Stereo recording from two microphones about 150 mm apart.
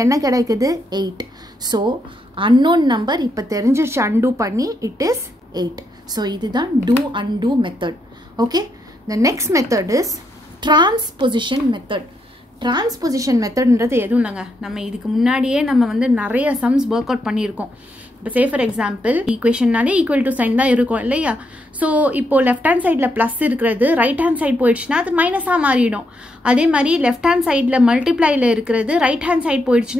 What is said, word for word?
என்ன கிடைக்குது eight. So unknown number இப்ப தெரிஞ்சிருச்சு undo பண்ணி it is eight. So இதுதான் do undo method. Okay. The next method is transposition method. Transposition method ன்றது எதுவும் இல்லங்க. நம்ம இதுக்கு முன்னாடியே நம்ம வந்து நிறைய sums work out பண்ணியிருக்கோம். இப்போ say for example equation நாலே equal to sign தான் இருக்கும் இல்லையா? So இப்போ left hand sideல plus இருக்கிறது right hand side போயிடுச்சுனா அது minus ஆ மாறிடும். அதே மாதிரி left hand sideல multiplyல இருக்கிறது right hand side போயிடுச்சுனா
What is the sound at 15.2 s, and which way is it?
A woman's voice, 5° right (ahead or behind).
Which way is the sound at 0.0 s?
20° right (ahead or behind).